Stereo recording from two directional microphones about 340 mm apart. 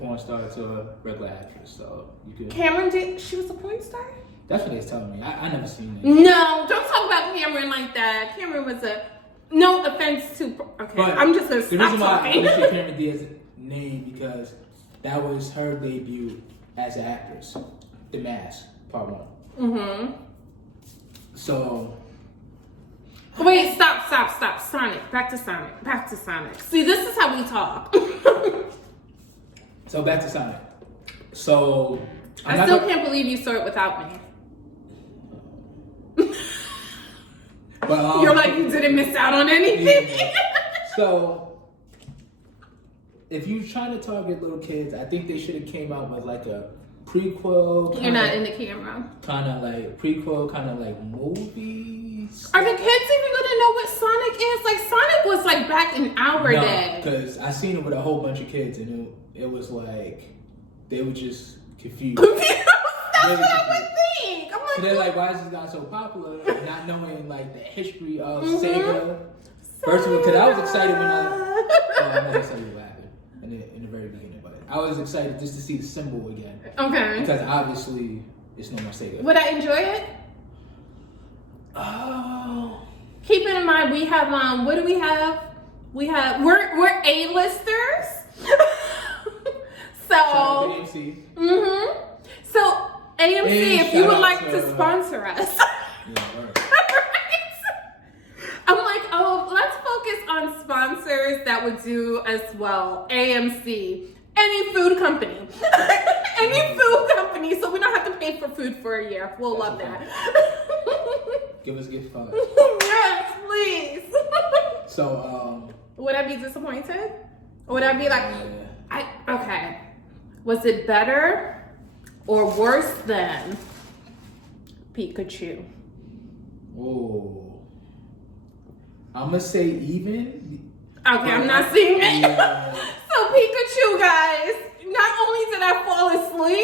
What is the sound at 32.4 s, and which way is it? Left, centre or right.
A woman's voice, centre.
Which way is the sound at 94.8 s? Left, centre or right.
Centre.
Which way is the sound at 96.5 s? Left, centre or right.
Centre.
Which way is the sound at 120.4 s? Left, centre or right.
Centre.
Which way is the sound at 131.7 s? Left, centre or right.
Centre.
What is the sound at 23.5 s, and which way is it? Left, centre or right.
A woman's voice, centre.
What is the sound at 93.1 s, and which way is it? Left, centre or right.
A woman's voice, centre.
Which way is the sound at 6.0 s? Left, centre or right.
Centre.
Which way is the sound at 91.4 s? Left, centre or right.
Centre.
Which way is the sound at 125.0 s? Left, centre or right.
Centre.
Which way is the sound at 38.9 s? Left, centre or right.
Centre.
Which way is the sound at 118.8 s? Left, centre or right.
Centre.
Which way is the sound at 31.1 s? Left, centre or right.
Centre.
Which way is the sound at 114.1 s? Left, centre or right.
Centre.